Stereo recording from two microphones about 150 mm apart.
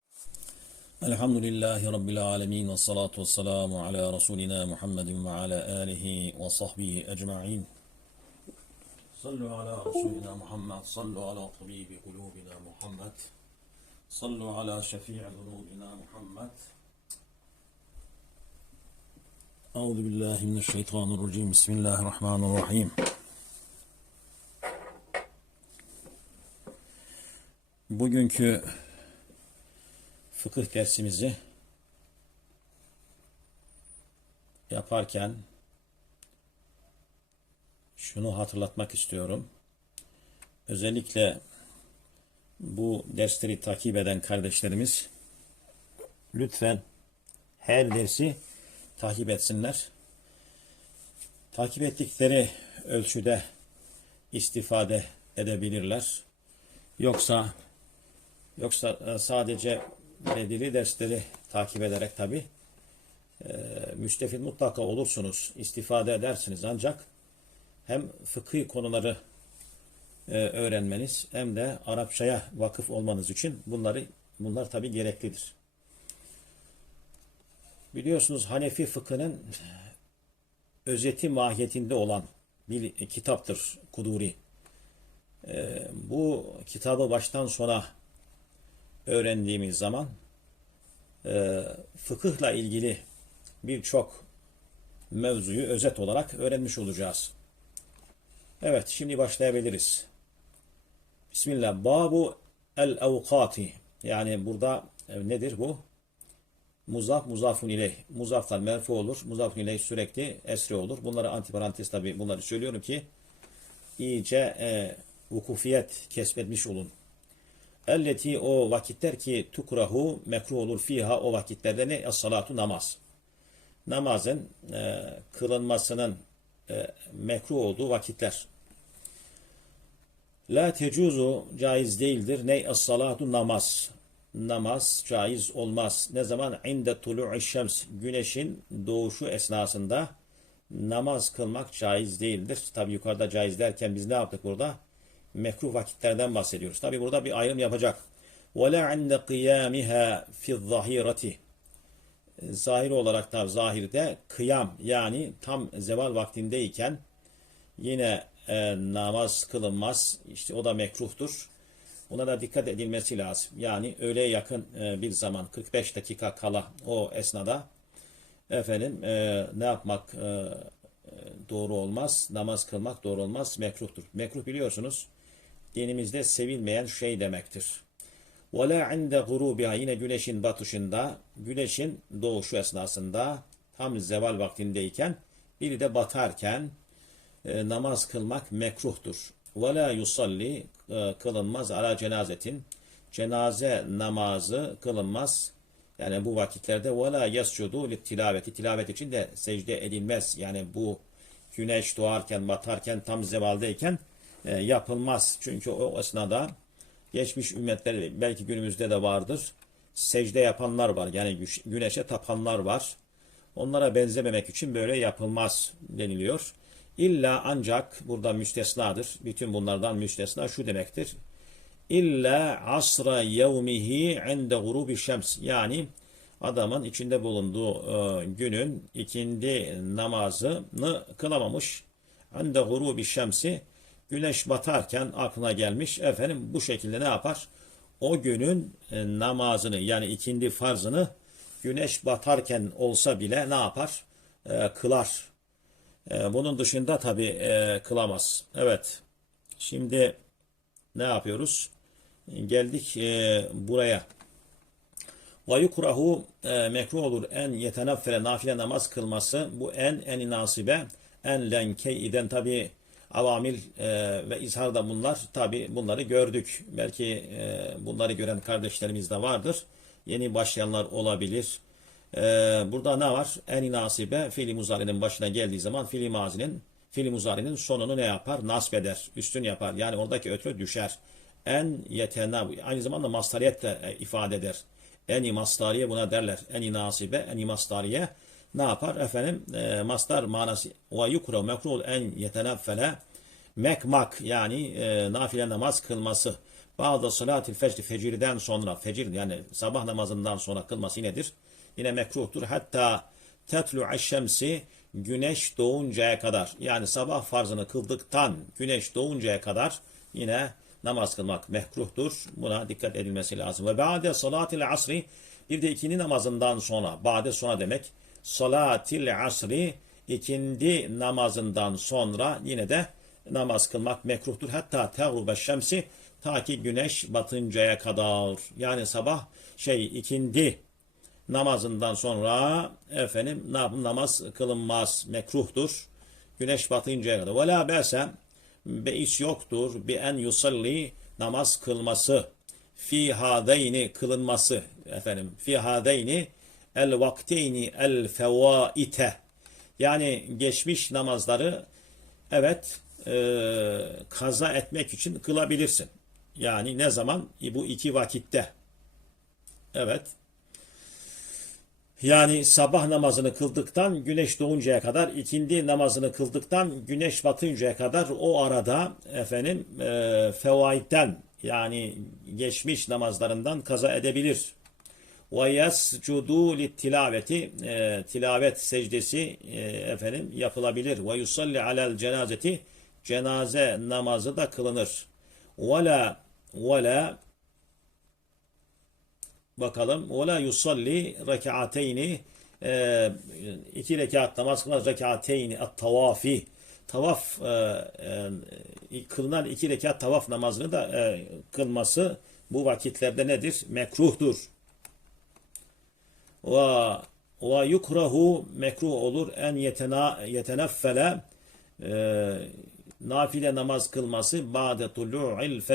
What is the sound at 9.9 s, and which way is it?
Speech, 15° left (ahead or behind).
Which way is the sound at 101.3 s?
50° left (ahead or behind).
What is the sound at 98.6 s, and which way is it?
Speech, 50° left (ahead or behind).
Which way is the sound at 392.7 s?
55° left (ahead or behind).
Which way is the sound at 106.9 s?
50° left (ahead or behind).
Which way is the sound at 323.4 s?
55° left (ahead or behind).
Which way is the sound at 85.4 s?
50° left (ahead or behind).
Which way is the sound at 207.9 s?
50° left (ahead or behind).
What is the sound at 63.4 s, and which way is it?
Speech, 50° left (ahead or behind).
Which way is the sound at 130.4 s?
50° left (ahead or behind).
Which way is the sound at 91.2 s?
50° left (ahead or behind).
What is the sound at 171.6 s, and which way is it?
Speech, 50° left (ahead or behind).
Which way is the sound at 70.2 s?
60° left (ahead or behind).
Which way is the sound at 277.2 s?
50° left (ahead or behind).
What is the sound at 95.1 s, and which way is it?
Speech, 45° left (ahead or behind).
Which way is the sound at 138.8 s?
55° left (ahead or behind).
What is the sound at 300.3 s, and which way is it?
A man's voice, 50° left (ahead or behind).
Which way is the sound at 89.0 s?
50° left (ahead or behind).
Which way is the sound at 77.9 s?
50° left (ahead or behind).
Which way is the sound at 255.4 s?
55° left (ahead or behind).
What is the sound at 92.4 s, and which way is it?
Speech, 50° left (ahead or behind).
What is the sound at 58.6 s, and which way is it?
Speech, 55° left (ahead or behind).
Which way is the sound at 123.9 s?
55° left (ahead or behind).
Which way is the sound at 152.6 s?
50° left (ahead or behind).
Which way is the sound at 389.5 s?
55° left (ahead or behind).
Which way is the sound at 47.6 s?
80° left.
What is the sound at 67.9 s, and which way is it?
Speech, 50° left (ahead or behind).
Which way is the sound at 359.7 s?
55° left (ahead or behind).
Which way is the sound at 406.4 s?
55° left (ahead or behind).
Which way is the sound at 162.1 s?
50° left (ahead or behind).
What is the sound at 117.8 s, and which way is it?
Speech, 50° left (ahead or behind).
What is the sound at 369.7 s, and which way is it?
Speech, 50° left (ahead or behind).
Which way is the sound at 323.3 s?
55° left (ahead or behind).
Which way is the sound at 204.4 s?
75° left (ahead or behind).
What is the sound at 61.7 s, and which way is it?
Speech, 70° left (ahead or behind).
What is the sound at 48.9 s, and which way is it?
Speech, 40° left (ahead or behind).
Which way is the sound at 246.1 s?
45° left (ahead or behind).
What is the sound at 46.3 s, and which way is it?
Speech, 60° left (ahead or behind).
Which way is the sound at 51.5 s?
40° left (ahead or behind).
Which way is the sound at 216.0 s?
45° left (ahead or behind).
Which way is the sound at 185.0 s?
50° left (ahead or behind).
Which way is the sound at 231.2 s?
50° left (ahead or behind).